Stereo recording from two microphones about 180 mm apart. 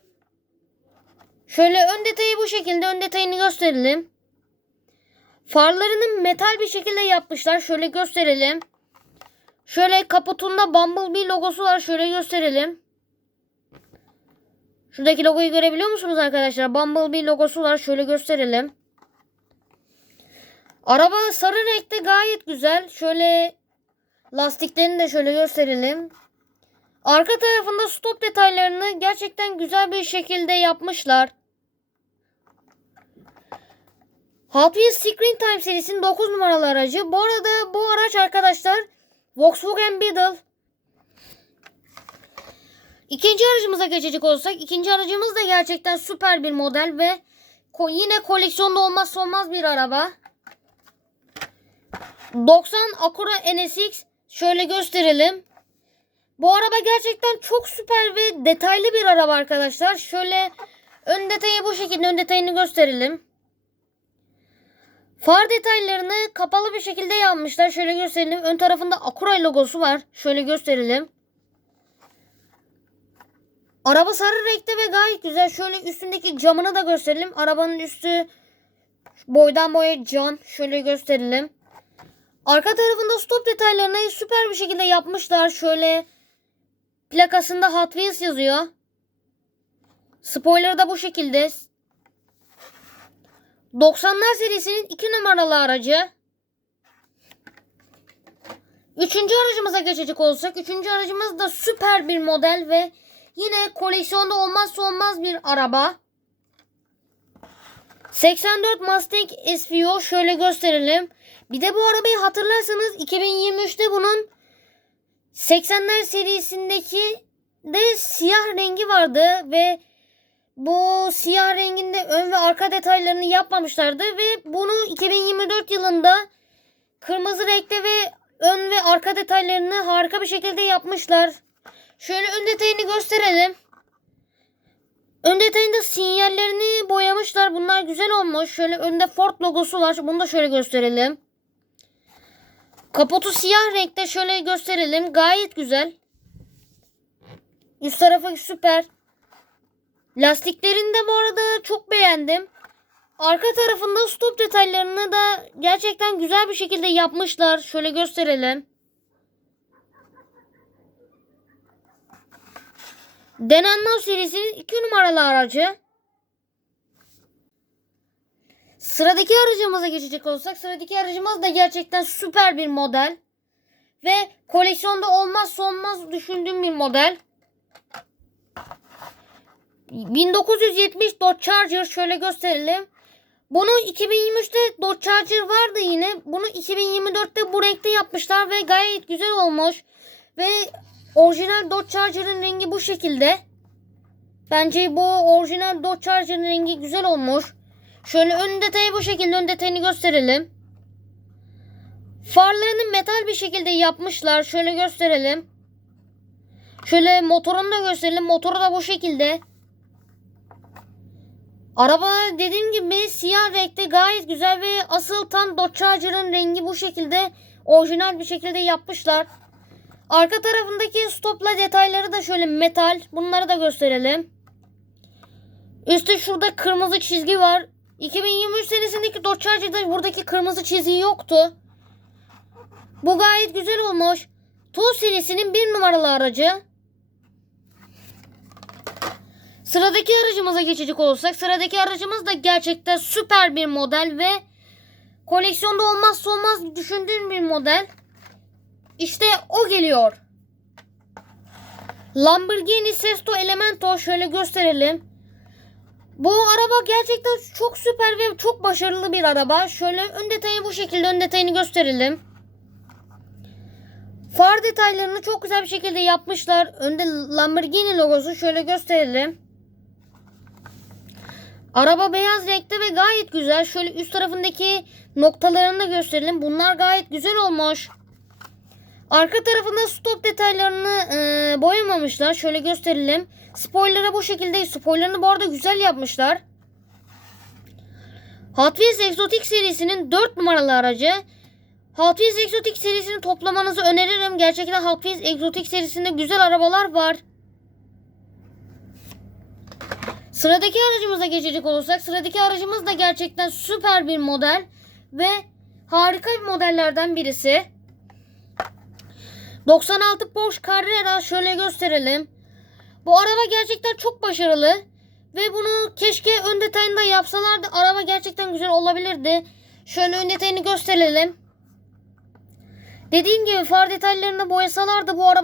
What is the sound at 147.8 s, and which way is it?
Speech, 10° left (ahead or behind).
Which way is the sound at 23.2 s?
10° left (ahead or behind).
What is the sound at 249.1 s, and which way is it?
A woman's voice, 10° left (ahead or behind).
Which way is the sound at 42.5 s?
20° left (ahead or behind).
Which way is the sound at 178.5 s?
15° left (ahead or behind).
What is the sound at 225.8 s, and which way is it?
A woman's voice, 10° left (ahead or behind).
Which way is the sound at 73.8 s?
15° left (ahead or behind).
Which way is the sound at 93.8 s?
10° left (ahead or behind).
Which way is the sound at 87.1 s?
10° left (ahead or behind).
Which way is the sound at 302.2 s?
20° left (ahead or behind).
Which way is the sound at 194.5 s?
10° left (ahead or behind).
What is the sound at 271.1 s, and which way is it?
A woman's voice, 10° left (ahead or behind).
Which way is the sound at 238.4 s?
20° right (ahead or behind).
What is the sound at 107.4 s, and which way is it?
Speech, 10° left (ahead or behind).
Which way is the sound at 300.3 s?
15° left (ahead or behind).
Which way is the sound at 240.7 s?
5° right (ahead or behind).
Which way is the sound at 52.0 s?
10° left (ahead or behind).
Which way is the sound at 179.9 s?
10° left (ahead or behind).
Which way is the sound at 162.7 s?
20° left (ahead or behind).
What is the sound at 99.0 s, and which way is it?
Speech, 25° left (ahead or behind).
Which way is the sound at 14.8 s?
10° left (ahead or behind).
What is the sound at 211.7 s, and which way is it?
A woman's voice, 10° left (ahead or behind).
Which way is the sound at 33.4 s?
5° left (ahead or behind).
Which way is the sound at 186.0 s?
10° left (ahead or behind).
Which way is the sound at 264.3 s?
15° left (ahead or behind).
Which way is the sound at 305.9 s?
15° left (ahead or behind).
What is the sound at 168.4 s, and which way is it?
Speech, 15° left (ahead or behind).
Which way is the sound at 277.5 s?
5° left (ahead or behind).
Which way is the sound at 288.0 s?
Centre (ahead or behind).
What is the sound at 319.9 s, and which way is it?
Speech, 5° right (ahead or behind).